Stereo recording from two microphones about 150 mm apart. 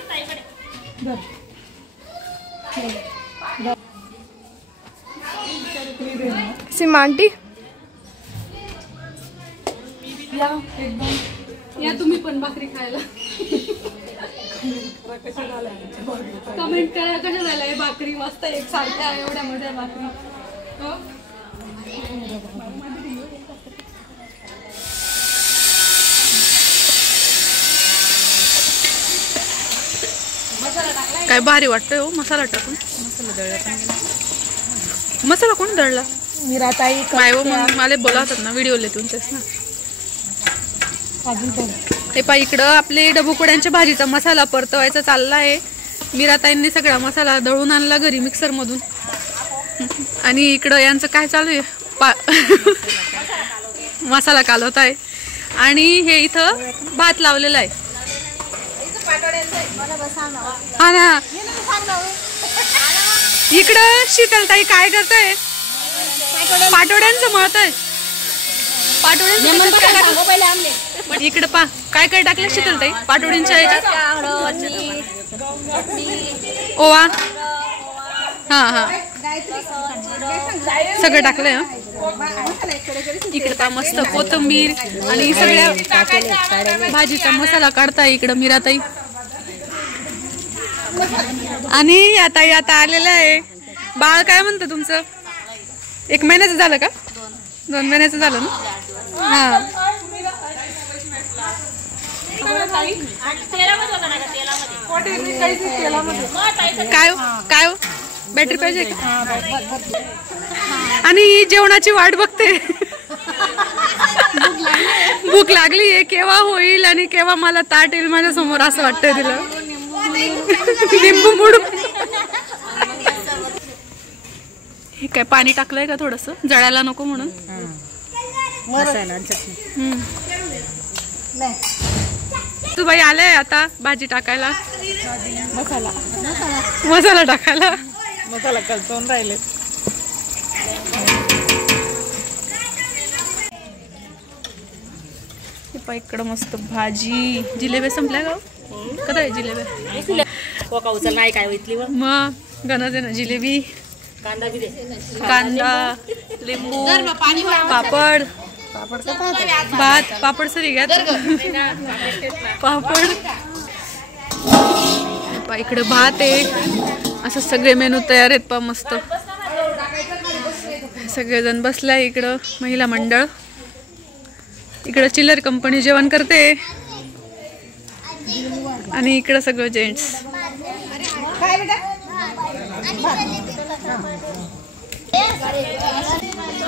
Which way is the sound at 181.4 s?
70° left (ahead or behind).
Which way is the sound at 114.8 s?
15° right (ahead or behind).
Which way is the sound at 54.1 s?
5° right (ahead or behind).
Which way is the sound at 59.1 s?
90° right.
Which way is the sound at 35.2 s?
5° left (ahead or behind).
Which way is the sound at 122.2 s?
90° right.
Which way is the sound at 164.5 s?
10° right (ahead or behind).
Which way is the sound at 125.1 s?
30° right (ahead or behind).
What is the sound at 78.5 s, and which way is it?
Speech, centre (ahead or behind).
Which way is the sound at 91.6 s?
20° right (ahead or behind).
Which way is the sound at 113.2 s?
20° left (ahead or behind).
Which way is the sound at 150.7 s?
55° right (ahead or behind).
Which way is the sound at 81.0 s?
Centre (ahead or behind).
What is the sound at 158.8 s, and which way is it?
Speech, 30° left (ahead or behind).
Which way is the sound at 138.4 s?
35° left (ahead or behind).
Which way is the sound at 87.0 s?
20° left (ahead or behind).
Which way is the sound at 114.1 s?
10° right (ahead or behind).